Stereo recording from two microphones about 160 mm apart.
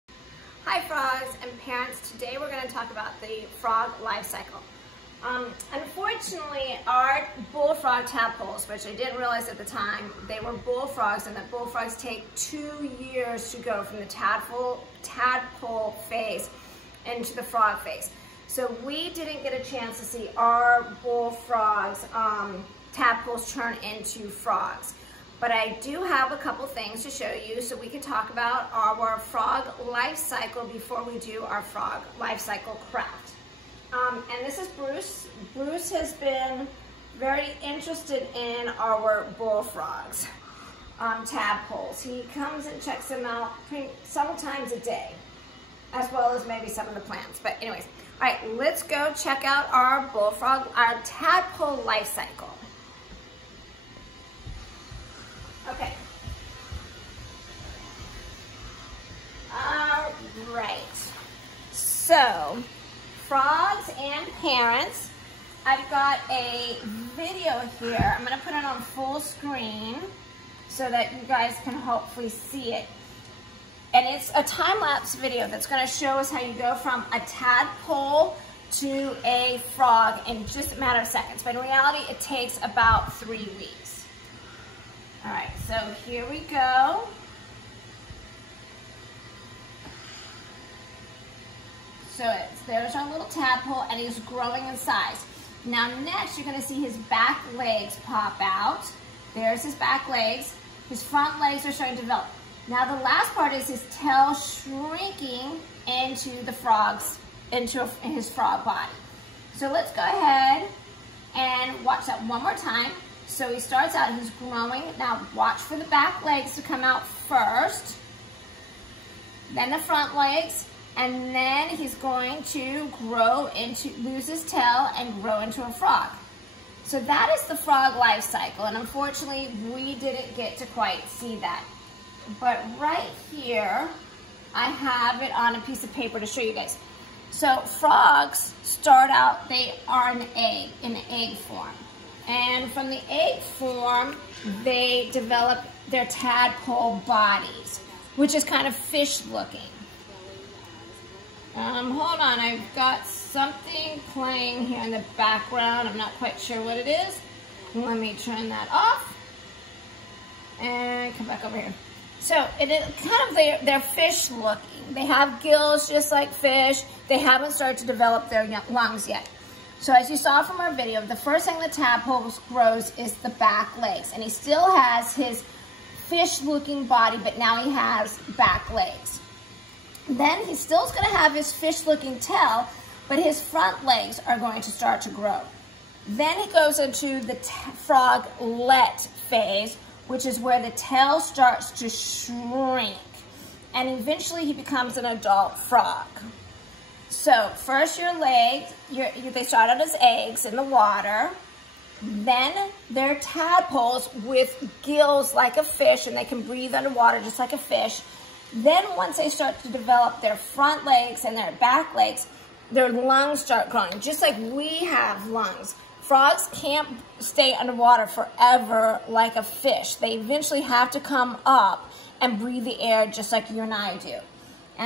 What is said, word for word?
Hi frogs and parents, today we're going to talk about the frog life cycle. Um, unfortunately, our bullfrog tadpoles, which I didn't realize at the time, they were bullfrogs, and that bullfrogs take two years to go from the tadpole, tadpole phase into the frog phase. So we didn't get a chance to see our bullfrogs, um, tadpoles turn into frogs. But I do have a couple things to show you so we can talk about our frog life cycle before we do our frog life cycle craft. Um, and this is Bruce. Bruce has been very interested in our bullfrogs, um, tadpoles. He comes and checks them out several times a day, as well as maybe some of the plants. But anyways, all right, let's go check out our bullfrog, our tadpole life cycle. Okay. All right. So, frogs and parents, I've got a video here. I'm going to put it on full screen so that you guys can hopefully see it. And it's a time-lapse video that's going to show us how you go from a tadpole to a frog in just a matter of seconds. But in reality, it takes about three weeks. All right, so here we go. So it's, there's our little tadpole, and he's growing in size. Now next, you're gonna see his back legs pop out. There's his back legs. His front legs are starting to develop. Now the last part is his tail shrinking into the frog's, into his frog body. So let's go ahead and watch that one more time. So he starts out, he's growing. Now watch for the back legs to come out first, then the front legs, and then he's going to grow into, lose his tail and grow into a frog. So that is the frog life cycle, and unfortunately we didn't get to quite see that. But right here, I have it on a piece of paper to show you guys. So frogs start out, they are an egg, in egg form. And from the egg form, they develop their tadpole bodies, which is kind of fish looking. Um, hold on, I've got something playing here in the background. I'm not quite sure what it is. Let me turn that off and come back over here. So it is kind of, they're, they're fish looking. They have gills just like fish. They haven't started to develop their lungs yet. So as you saw from our video, the first thing the tadpole grows is the back legs. And he still has his fish-looking body, but now he has back legs. Then he still is going to have his fish-looking tail, but his front legs are going to start to grow. Then he goes into the froglet phase, which is where the tail starts to shrink. And eventually he becomes an adult frog. So first your legs, your, they start out as eggs in the water. Then they're tadpoles with gills like a fish, and they can breathe underwater just like a fish. Then once they start to develop their front legs and their back legs, their lungs start growing, just like we have lungs. Frogs can't stay underwater forever like a fish. They eventually have to come up and breathe the air just like you and I do.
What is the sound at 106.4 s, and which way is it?
A woman's voice, 25° left (ahead or behind).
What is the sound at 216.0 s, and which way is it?
A woman's voice, 40° left (ahead or behind).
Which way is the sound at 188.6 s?
35° left (ahead or behind).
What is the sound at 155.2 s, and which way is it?
A woman's voice, 35° left (ahead or behind).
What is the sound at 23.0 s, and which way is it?
A woman's voice, 5° left (ahead or behind).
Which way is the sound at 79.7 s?
30° left (ahead or behind).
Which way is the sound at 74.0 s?
30° left (ahead or behind).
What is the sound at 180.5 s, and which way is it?
A woman's voice, 30° left (ahead or behind).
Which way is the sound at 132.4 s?
5° left (ahead or behind).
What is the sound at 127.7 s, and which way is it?
A woman's voice, 35° left (ahead or behind).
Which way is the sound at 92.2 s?
25° left (ahead or behind).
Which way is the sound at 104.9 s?
30° left (ahead or behind).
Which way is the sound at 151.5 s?
35° left (ahead or behind).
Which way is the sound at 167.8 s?
20° left (ahead or behind).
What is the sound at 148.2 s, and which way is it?
A woman's voice, 35° left (ahead or behind).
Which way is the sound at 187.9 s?
25° left (ahead or behind).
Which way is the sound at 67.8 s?
10° left (ahead or behind).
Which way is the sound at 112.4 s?
25° left (ahead or behind).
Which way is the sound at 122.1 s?
35° left (ahead or behind).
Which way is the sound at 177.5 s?
25° left (ahead or behind).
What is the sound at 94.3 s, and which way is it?
A woman's voice, 25° left (ahead or behind).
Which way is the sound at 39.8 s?
Centre (ahead or behind).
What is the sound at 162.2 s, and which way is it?
A woman's voice, 35° left (ahead or behind).